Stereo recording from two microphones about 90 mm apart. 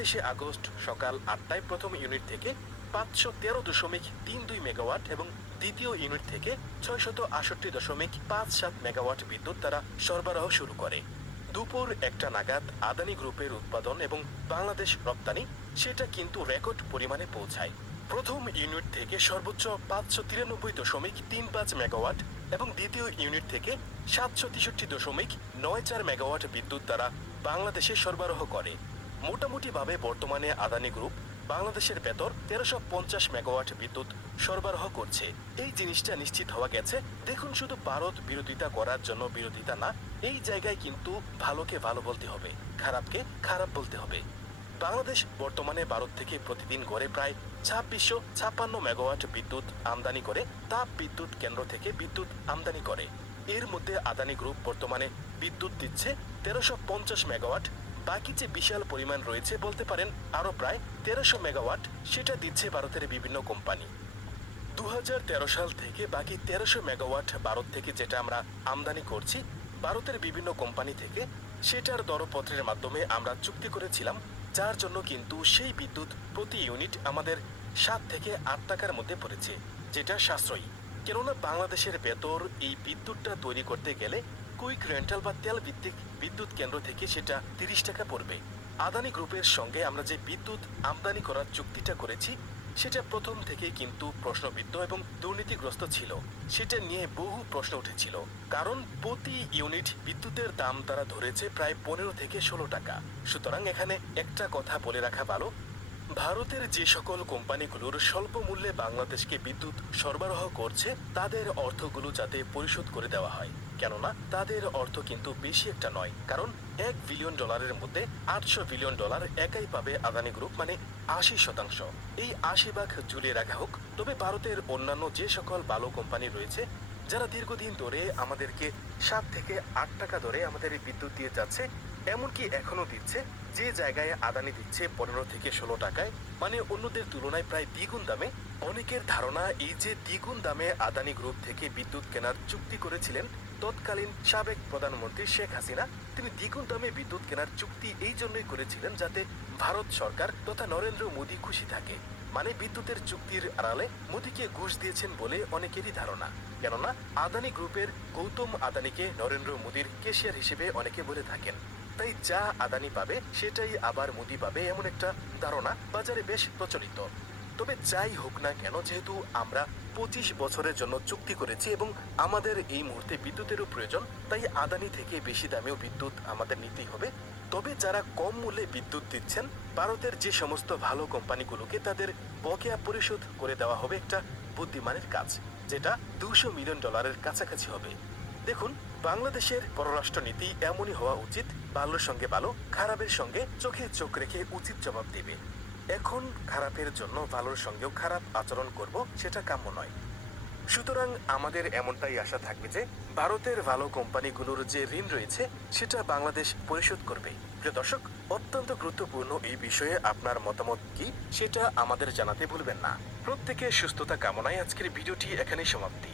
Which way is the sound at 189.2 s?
30° left (ahead or behind).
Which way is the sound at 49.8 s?
50° left (ahead or behind).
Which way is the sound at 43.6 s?
50° left (ahead or behind).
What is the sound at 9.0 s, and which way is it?
Speech, 50° left (ahead or behind).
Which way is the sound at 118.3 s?
55° left (ahead or behind).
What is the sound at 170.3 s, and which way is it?
Speech, 25° left (ahead or behind).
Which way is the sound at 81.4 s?
40° left (ahead or behind).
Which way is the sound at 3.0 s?
45° left (ahead or behind).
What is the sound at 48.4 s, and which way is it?
Speech, 40° left (ahead or behind).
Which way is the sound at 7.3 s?
40° left (ahead or behind).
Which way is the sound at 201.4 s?
10° left (ahead or behind).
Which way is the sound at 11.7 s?
50° left (ahead or behind).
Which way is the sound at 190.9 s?
25° left (ahead or behind).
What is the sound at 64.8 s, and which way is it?
Vehicle, 45° left (ahead or behind).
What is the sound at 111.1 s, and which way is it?
Speech, 45° left (ahead or behind).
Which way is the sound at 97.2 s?
45° left (ahead or behind).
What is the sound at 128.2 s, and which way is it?
Speech, 40° left (ahead or behind).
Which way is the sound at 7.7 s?
60° left (ahead or behind).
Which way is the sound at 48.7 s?
55° left (ahead or behind).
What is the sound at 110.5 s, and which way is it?
Speech, 65° left (ahead or behind).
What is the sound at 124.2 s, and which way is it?
Speech, 45° left (ahead or behind).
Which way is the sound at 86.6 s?
50° left (ahead or behind).